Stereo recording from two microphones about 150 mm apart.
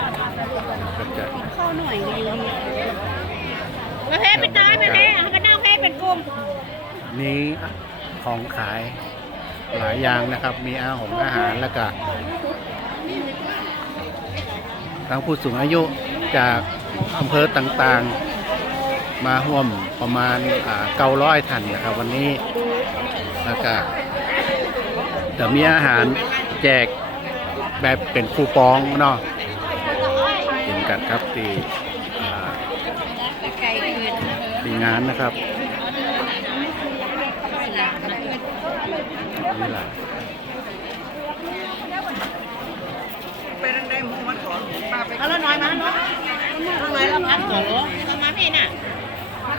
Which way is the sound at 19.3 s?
Centre (ahead or behind).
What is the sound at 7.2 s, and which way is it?
Speech, 15° right (ahead or behind).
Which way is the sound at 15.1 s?
5° right (ahead or behind).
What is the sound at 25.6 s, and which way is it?
Speech, 5° right (ahead or behind).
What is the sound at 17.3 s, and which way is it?
Speech, 5° right (ahead or behind).